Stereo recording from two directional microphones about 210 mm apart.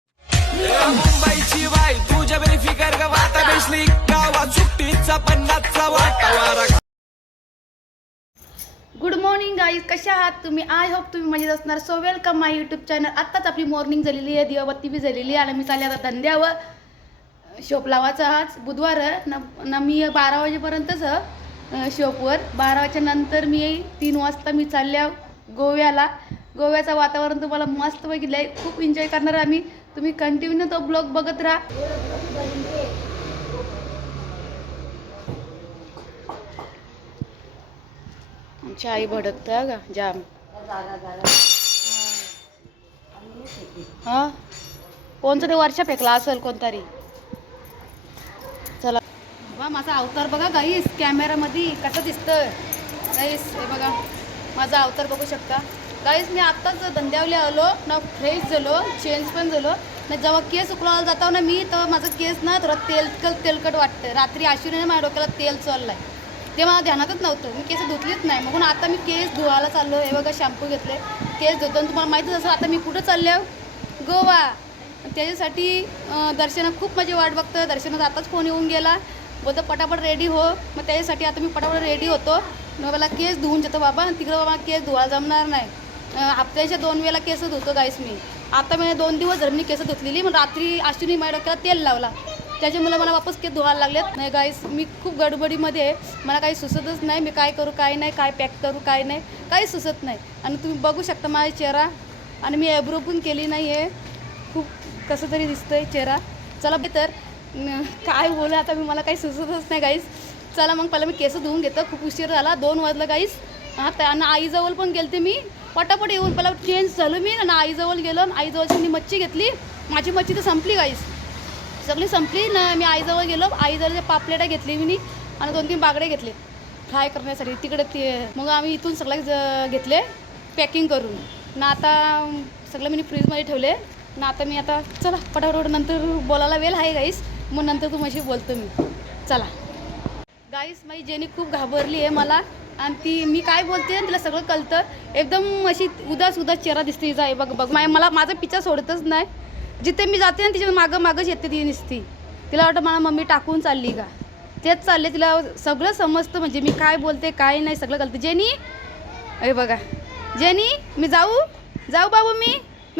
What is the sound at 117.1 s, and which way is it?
A woman's voice, 55° left (ahead or behind).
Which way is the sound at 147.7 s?
55° left (ahead or behind).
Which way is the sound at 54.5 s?
55° left (ahead or behind).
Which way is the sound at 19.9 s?
55° left (ahead or behind).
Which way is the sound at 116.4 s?
55° left (ahead or behind).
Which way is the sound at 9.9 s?
55° left (ahead or behind).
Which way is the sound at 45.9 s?
10° left (ahead or behind).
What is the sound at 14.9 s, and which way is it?
A woman's voice, 55° left (ahead or behind).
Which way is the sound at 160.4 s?
55° left (ahead or behind).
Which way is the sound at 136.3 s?
55° left (ahead or behind).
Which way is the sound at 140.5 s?
55° left (ahead or behind).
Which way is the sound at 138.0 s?
55° left (ahead or behind).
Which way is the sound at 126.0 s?
55° left (ahead or behind).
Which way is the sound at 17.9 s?
55° left (ahead or behind).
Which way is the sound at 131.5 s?
55° left (ahead or behind).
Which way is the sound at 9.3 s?
55° left (ahead or behind).